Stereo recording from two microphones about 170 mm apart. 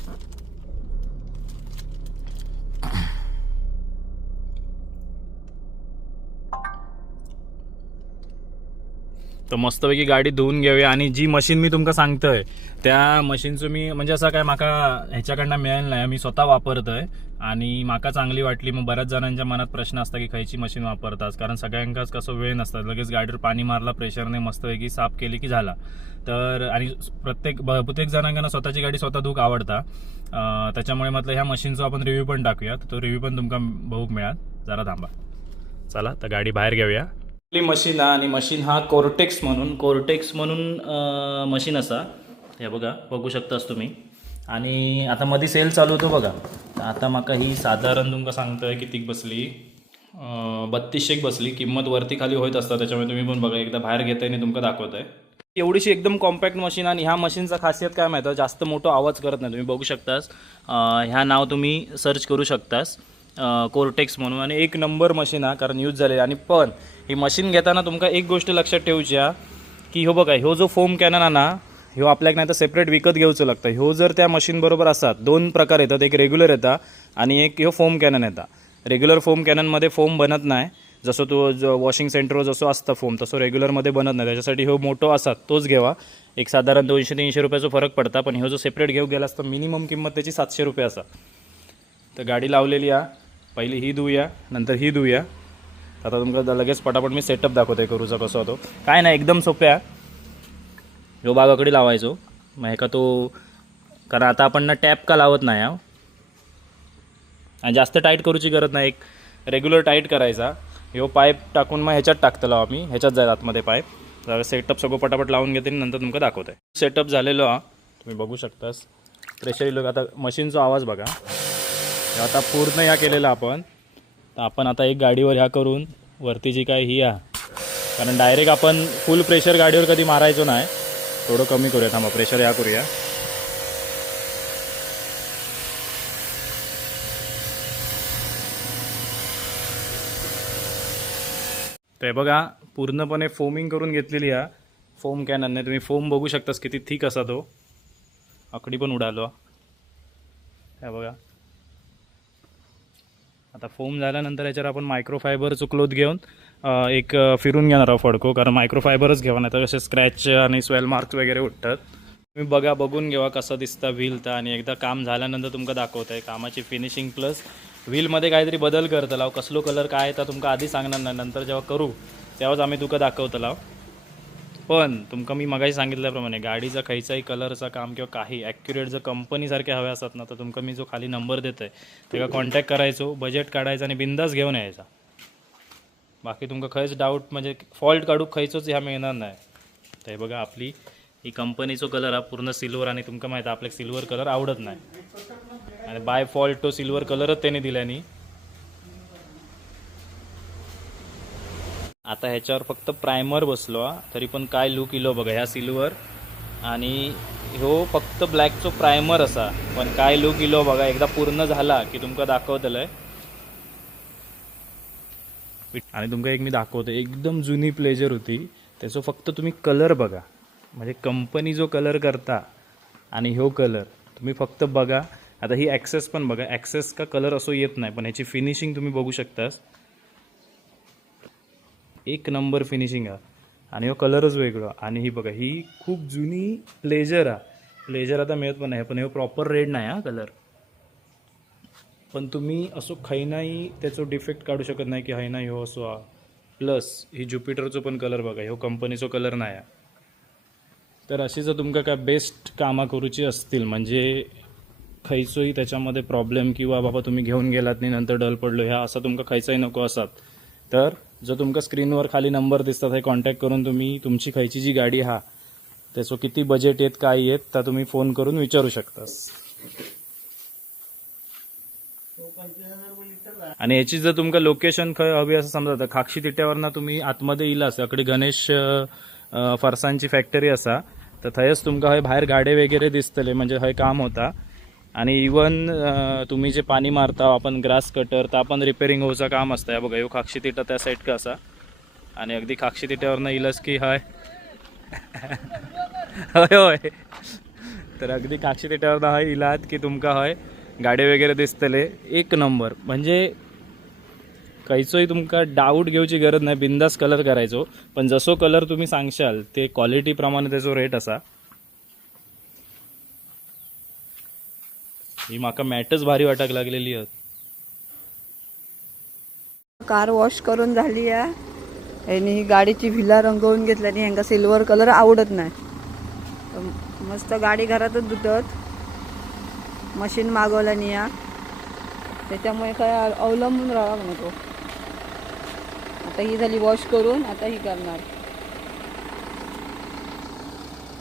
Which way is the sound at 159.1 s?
45° right (ahead or behind).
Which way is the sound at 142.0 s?
5° right (ahead or behind).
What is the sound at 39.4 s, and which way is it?
Mantra, 15° right (ahead or behind).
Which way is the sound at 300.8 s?
10° right (ahead or behind).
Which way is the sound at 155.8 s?
10° right (ahead or behind).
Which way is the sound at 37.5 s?
15° right (ahead or behind).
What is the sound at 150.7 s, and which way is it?
Speech, 15° left (ahead or behind).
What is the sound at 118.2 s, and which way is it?
Speech, 25° left (ahead or behind).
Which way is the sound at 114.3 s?
15° right (ahead or behind).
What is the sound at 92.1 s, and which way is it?
Speech, 5° right (ahead or behind).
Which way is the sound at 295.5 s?
Centre (ahead or behind).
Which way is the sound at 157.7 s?
30° right (ahead or behind).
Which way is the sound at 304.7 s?
30° right (ahead or behind).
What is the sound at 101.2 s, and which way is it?
Speech, 30° right (ahead or behind).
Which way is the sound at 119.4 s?
5° left (ahead or behind).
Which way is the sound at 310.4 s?
15° right (ahead or behind).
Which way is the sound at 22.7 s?
15° right (ahead or behind).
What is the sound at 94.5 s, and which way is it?
Speech, 20° right (ahead or behind).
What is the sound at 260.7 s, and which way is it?
Speech, 20° right (ahead or behind).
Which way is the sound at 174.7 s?
5° right (ahead or behind).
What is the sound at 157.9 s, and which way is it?
Speech, 45° right (ahead or behind).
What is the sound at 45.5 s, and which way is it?
A man's voice, 20° right (ahead or behind).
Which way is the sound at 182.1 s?
Centre (ahead or behind).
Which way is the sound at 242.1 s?
10° right (ahead or behind).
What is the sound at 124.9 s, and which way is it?
Speech, 45° left (ahead or behind).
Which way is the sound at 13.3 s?
15° right (ahead or behind).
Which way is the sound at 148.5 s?
10° right (ahead or behind).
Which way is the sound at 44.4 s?
20° right (ahead or behind).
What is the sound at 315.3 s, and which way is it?
A man's voice, centre (ahead or behind).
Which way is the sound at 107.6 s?
35° right (ahead or behind).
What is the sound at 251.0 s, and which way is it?
Speech, 30° right (ahead or behind).